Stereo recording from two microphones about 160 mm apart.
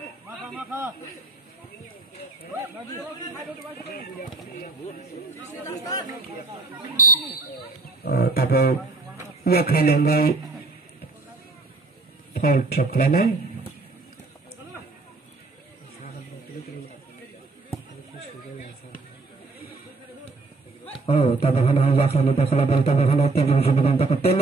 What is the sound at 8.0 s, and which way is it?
Speech, 75° left (ahead or behind).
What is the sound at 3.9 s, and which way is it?
Speech, 65° left (ahead or behind).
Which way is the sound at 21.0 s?
40° left (ahead or behind).